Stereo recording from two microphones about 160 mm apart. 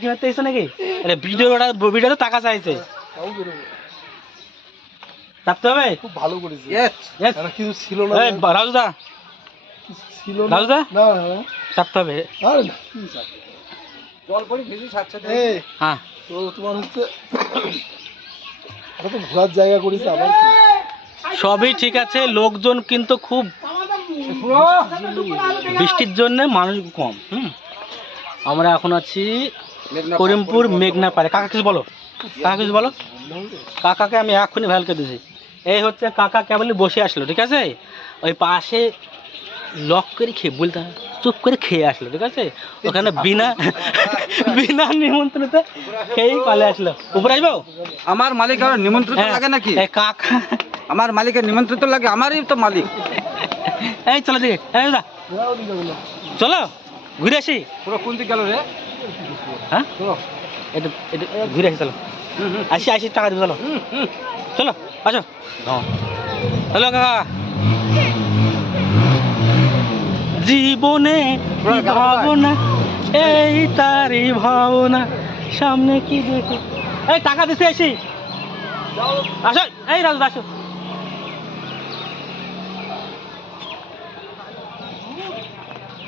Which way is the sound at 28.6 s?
5° left (ahead or behind).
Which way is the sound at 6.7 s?
15° right (ahead or behind).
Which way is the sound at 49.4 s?
20° right (ahead or behind).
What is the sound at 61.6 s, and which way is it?
Speech, centre (ahead or behind).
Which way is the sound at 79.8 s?
20° left (ahead or behind).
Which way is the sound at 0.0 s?
10° left (ahead or behind).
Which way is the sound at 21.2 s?
5° right (ahead or behind).